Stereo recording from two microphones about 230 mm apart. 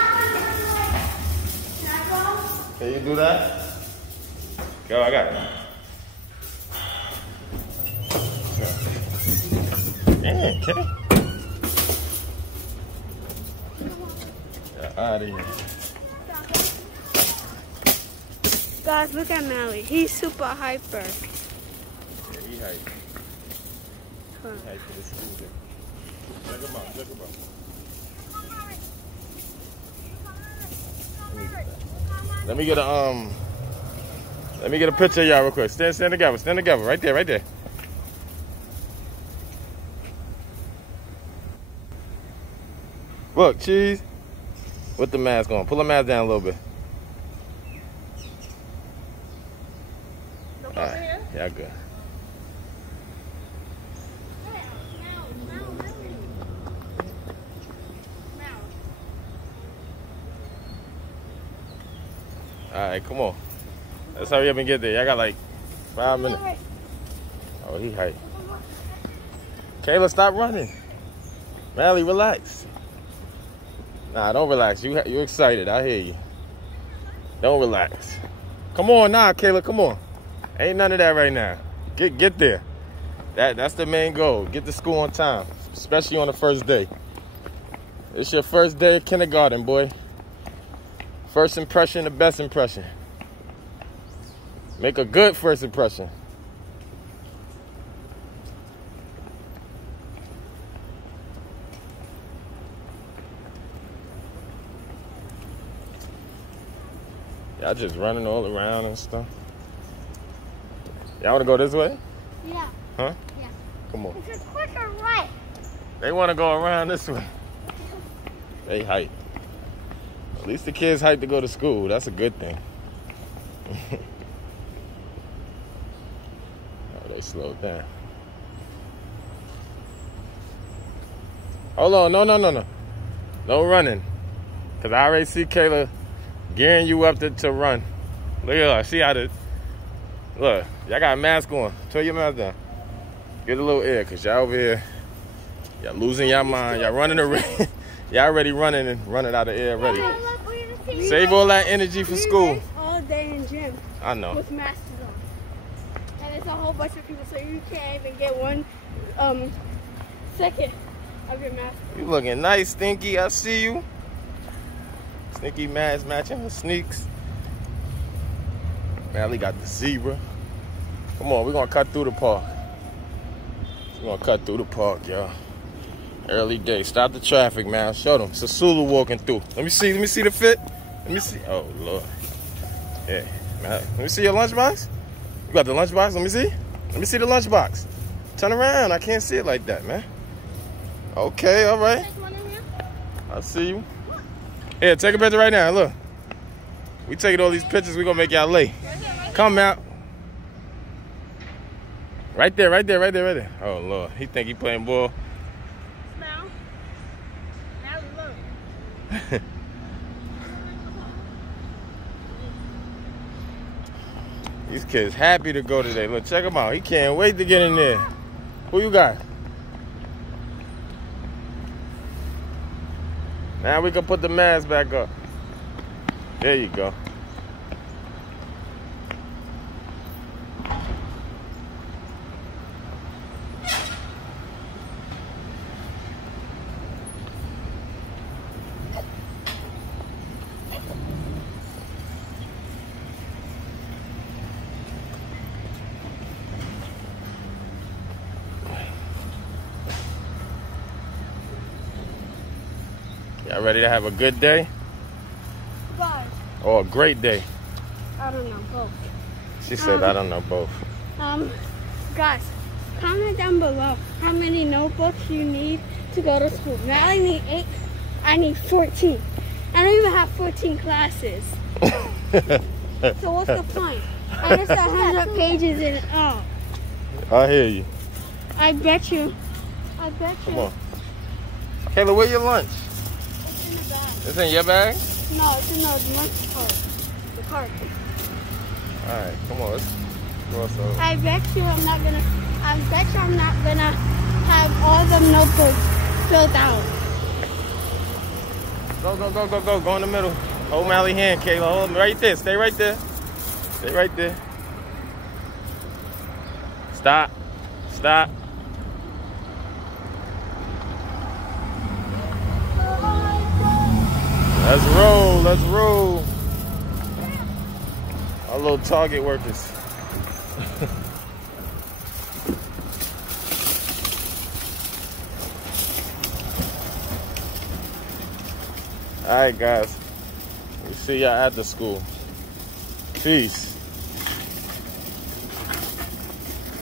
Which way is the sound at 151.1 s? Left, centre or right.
Centre.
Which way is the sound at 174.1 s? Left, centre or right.
Left.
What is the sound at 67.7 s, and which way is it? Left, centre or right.
Speech, centre.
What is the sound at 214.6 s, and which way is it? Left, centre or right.
Speech, centre.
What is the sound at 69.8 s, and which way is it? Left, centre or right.
Speech, centre.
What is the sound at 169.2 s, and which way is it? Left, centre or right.
Speech, centre.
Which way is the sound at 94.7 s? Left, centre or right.
Centre.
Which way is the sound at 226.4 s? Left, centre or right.
Centre.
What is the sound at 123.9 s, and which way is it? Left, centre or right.
A man's voice, left.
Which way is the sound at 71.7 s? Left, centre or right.
Left.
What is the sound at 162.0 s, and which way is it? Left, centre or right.
Speech, centre.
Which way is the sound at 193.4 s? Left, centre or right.
Centre.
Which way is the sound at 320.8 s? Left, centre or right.
Left.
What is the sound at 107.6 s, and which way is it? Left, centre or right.
Speech, left.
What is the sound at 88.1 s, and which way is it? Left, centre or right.
Speech, left.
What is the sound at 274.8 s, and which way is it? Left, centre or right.
A woman's voice, left.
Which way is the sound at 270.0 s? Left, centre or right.
Centre.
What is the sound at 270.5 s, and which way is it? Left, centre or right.
Speech, left.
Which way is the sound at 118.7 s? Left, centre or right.
Left.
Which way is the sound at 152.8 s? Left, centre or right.
Left.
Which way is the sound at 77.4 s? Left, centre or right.
Centre.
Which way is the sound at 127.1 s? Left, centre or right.
Left.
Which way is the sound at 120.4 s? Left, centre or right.
Left.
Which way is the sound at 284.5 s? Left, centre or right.
Right.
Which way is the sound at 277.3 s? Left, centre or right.
Centre.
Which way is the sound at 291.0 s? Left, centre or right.
Centre.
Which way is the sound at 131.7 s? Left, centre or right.
Centre.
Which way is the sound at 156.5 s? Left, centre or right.
Left.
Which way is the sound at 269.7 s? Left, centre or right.
Left.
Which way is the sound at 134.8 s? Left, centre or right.
Centre.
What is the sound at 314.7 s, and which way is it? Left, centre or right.
Speech, centre.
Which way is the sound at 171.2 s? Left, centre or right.
Centre.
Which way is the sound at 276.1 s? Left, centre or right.
Left.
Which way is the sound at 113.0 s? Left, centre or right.
Centre.